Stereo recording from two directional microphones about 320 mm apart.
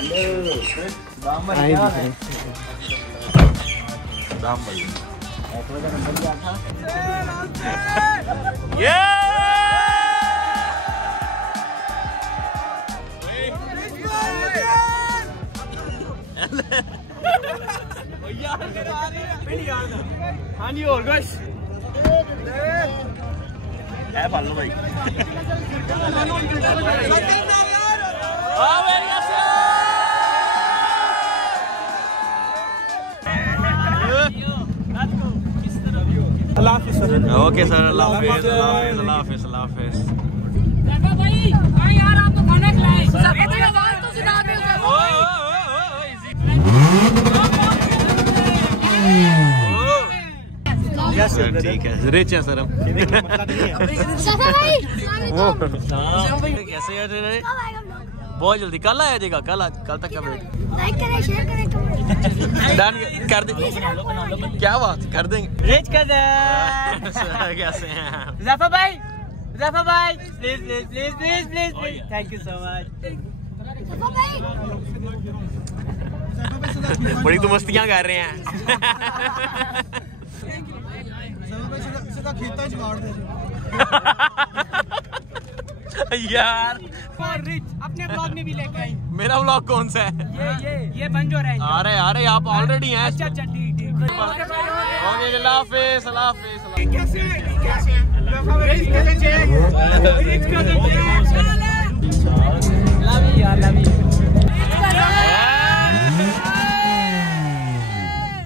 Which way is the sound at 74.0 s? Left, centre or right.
Centre.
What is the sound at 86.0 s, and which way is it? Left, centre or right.
Speech, centre.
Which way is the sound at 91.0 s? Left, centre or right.
Centre.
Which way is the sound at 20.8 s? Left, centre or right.
Centre.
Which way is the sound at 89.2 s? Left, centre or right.
Centre.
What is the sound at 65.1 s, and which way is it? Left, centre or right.
Speech, centre.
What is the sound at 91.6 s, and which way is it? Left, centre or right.
Speech, centre.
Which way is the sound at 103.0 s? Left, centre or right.
Centre.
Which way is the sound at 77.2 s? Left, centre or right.
Right.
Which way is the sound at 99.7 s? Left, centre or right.
Centre.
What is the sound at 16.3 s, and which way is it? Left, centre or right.
Music, centre.